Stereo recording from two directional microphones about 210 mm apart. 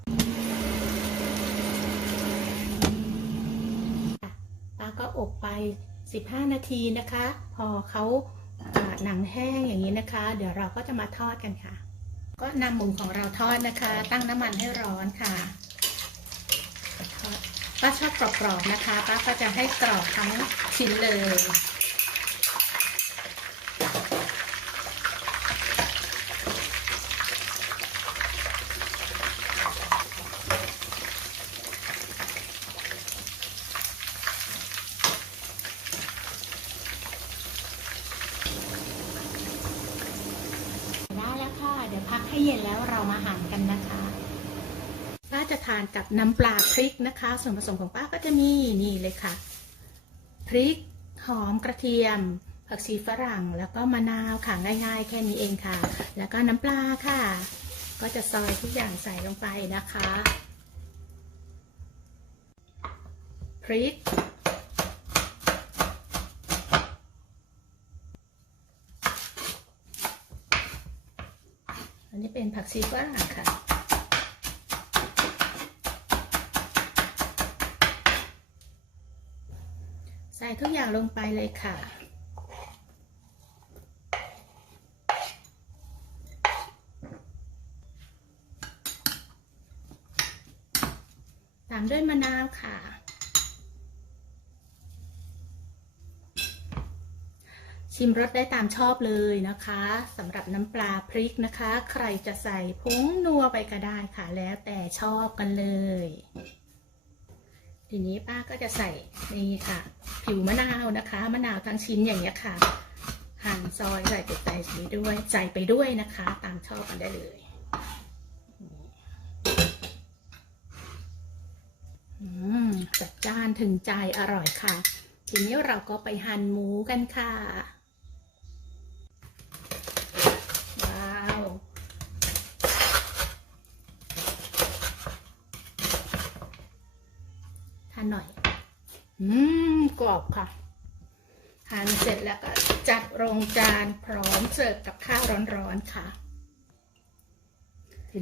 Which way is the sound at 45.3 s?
50° left (ahead or behind).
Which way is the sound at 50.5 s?
50° left (ahead or behind).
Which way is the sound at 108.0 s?
50° left (ahead or behind).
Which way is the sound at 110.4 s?
50° left (ahead or behind).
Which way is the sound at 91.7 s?
50° left (ahead or behind).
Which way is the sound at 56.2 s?
50° left (ahead or behind).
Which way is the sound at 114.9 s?
50° left (ahead or behind).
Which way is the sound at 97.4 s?
55° left (ahead or behind).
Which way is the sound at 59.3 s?
50° left (ahead or behind).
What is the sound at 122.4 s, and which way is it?
A woman's voice, 50° left (ahead or behind).